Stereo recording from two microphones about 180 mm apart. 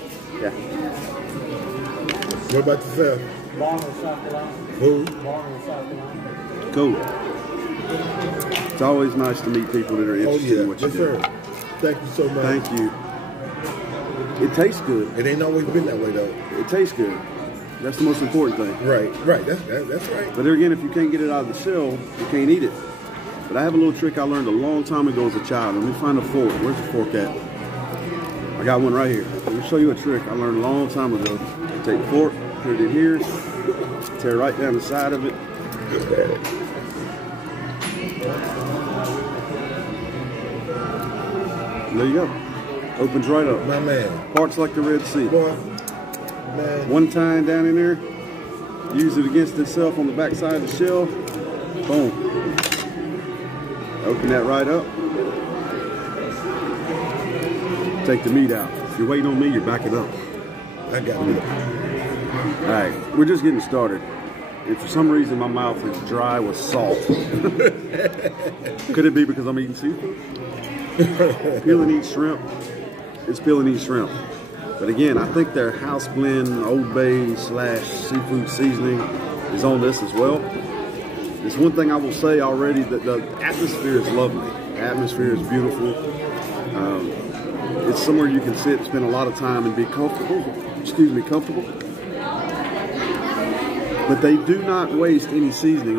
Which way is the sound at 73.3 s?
5° right (ahead or behind).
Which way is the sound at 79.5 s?
10° right (ahead or behind).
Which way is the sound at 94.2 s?
5° right (ahead or behind).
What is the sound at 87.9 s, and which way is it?
Speech, centre (ahead or behind).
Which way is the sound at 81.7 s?
5° right (ahead or behind).